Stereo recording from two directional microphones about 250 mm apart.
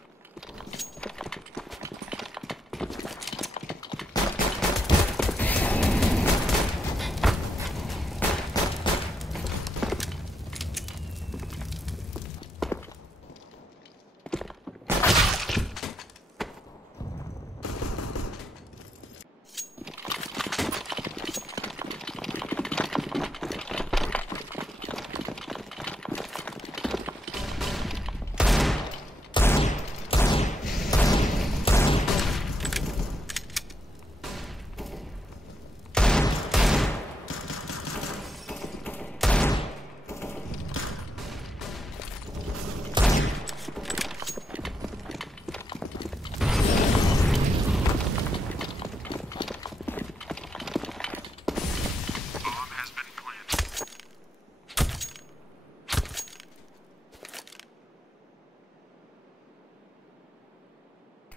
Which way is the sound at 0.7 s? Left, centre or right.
Centre.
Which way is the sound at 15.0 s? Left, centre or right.
Centre.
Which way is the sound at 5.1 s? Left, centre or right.
Centre.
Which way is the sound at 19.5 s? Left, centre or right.
Centre.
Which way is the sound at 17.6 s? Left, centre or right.
Left.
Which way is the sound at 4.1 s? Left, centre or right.
Centre.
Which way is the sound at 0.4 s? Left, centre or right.
Centre.